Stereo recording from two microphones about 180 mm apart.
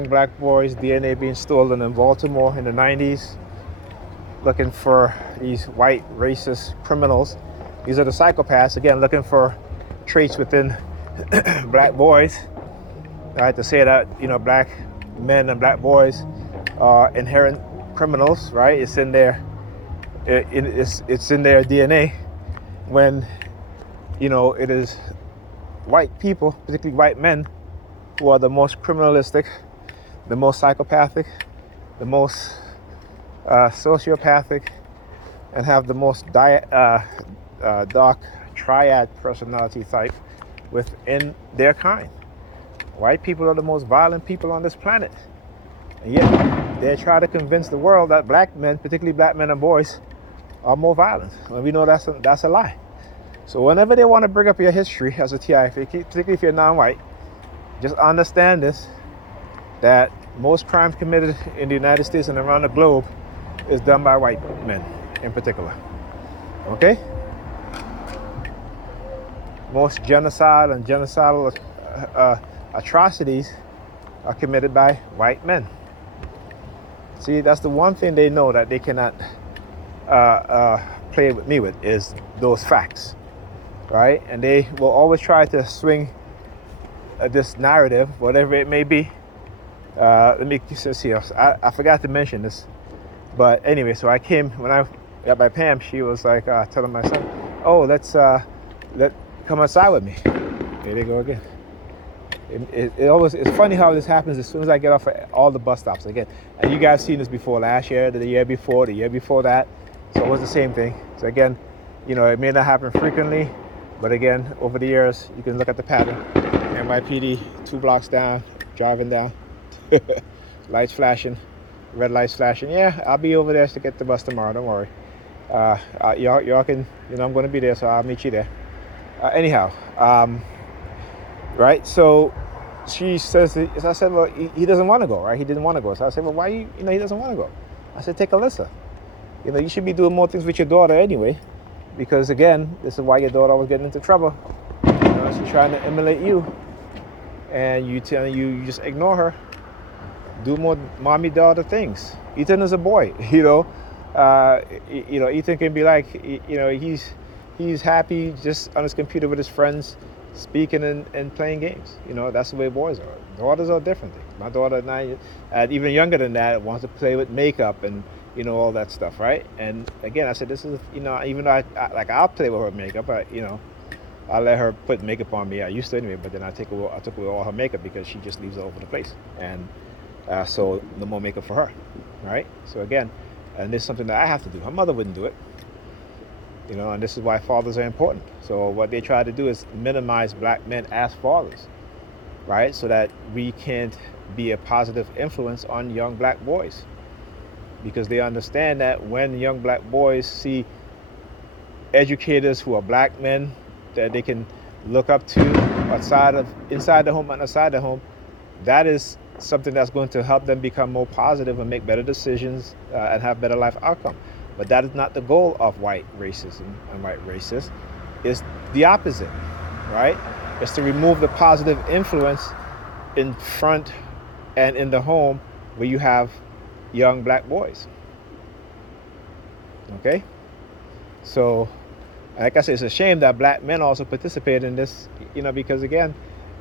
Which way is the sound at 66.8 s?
45° right (ahead or behind).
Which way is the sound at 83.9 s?
45° right (ahead or behind).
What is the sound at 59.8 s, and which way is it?
Speech, 50° right (ahead or behind).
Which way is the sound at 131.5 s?
50° right (ahead or behind).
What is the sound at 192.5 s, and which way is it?
Speech, 50° right (ahead or behind).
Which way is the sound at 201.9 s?
50° right (ahead or behind).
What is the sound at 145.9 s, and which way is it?
Speech, 30° right (ahead or behind).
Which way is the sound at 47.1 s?
40° right (ahead or behind).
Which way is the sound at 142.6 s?
45° right (ahead or behind).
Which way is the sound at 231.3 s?
50° right (ahead or behind).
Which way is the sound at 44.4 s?
40° right (ahead or behind).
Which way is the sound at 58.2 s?
30° right (ahead or behind).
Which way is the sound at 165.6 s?
45° right (ahead or behind).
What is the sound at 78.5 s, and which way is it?
Speech, 30° right (ahead or behind).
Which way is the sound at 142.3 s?
30° right (ahead or behind).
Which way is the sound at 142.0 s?
45° right (ahead or behind).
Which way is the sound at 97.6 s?
45° right (ahead or behind).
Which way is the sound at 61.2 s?
25° right (ahead or behind).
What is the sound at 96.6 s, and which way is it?
Speech, 30° right (ahead or behind).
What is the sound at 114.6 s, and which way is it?
Speech, 50° right (ahead or behind).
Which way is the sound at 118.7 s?
45° right (ahead or behind).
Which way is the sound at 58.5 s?
50° right (ahead or behind).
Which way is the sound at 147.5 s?
50° right (ahead or behind).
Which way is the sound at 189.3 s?
50° right (ahead or behind).